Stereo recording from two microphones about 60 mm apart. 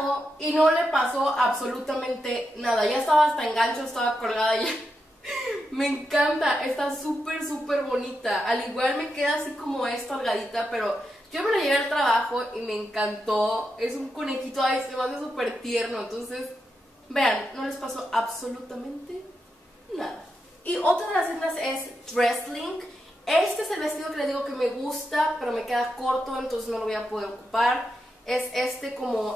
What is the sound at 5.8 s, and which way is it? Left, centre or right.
A woman's voice, centre.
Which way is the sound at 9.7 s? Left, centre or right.
Centre.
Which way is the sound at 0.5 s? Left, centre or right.
Right.